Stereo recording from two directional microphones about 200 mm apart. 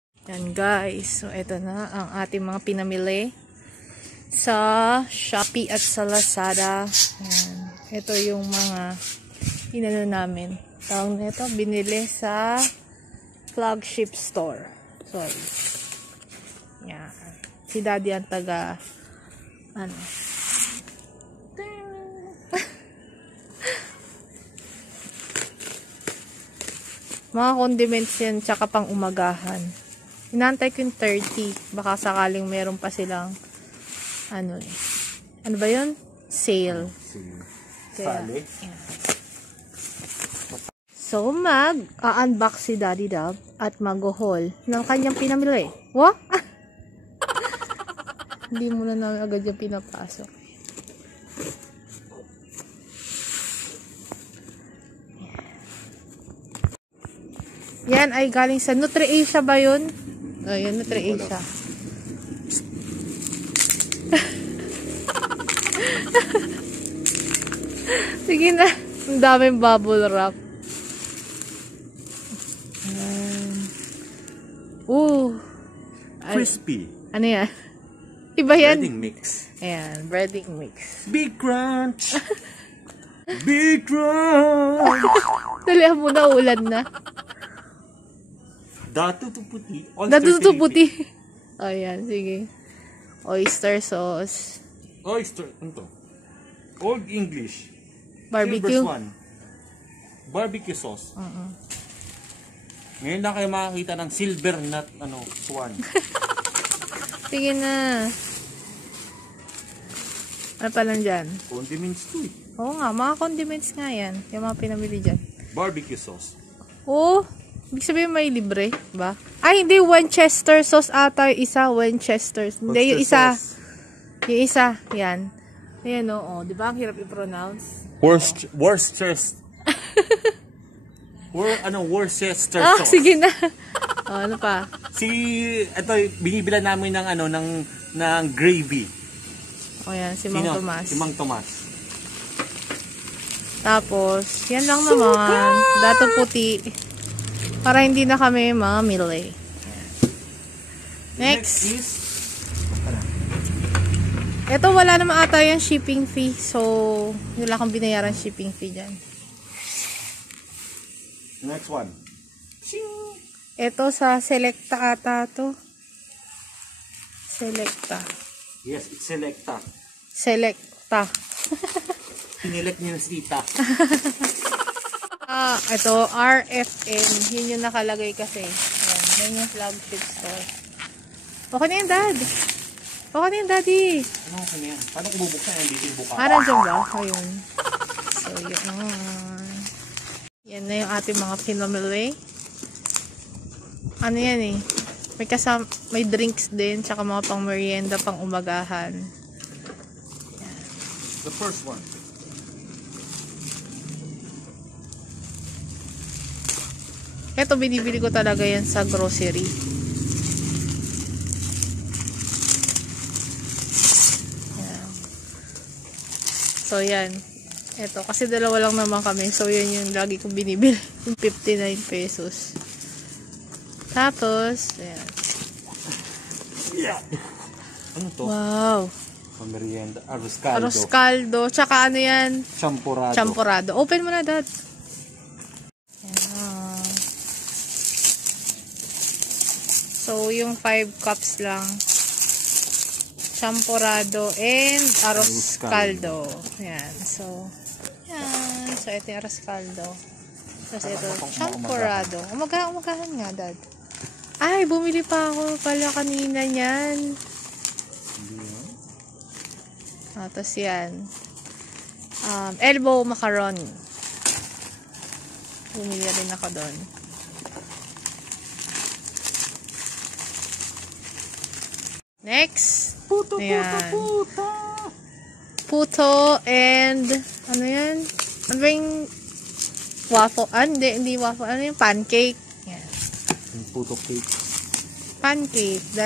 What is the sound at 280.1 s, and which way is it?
Speech, centre (ahead or behind).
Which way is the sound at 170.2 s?
Centre (ahead or behind).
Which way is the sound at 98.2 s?
Centre (ahead or behind).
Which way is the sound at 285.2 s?
Centre (ahead or behind).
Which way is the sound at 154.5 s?
5° left (ahead or behind).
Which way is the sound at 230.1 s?
5° right (ahead or behind).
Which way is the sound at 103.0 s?
5° right (ahead or behind).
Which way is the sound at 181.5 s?
5° right (ahead or behind).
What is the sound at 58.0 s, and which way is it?
Speech, centre (ahead or behind).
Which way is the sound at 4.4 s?
10° left (ahead or behind).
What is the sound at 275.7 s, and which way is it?
Speech, centre (ahead or behind).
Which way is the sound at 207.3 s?
Centre (ahead or behind).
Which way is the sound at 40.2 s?
Centre (ahead or behind).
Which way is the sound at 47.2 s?
Centre (ahead or behind).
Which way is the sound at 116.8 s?
Centre (ahead or behind).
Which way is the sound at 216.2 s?
Centre (ahead or behind).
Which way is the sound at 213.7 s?
Centre (ahead or behind).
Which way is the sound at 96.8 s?
15° right (ahead or behind).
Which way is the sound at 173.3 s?
Centre (ahead or behind).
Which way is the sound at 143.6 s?
Centre (ahead or behind).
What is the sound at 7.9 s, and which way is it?
A woman's voice, 5° left (ahead or behind).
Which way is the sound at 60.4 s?
5° left (ahead or behind).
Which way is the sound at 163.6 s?
5° right (ahead or behind).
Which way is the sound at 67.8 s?
10° right (ahead or behind).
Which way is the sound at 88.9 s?
Centre (ahead or behind).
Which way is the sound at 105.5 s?
Centre (ahead or behind).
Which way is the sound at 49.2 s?
35° left (ahead or behind).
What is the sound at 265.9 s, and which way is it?
Speech, centre (ahead or behind).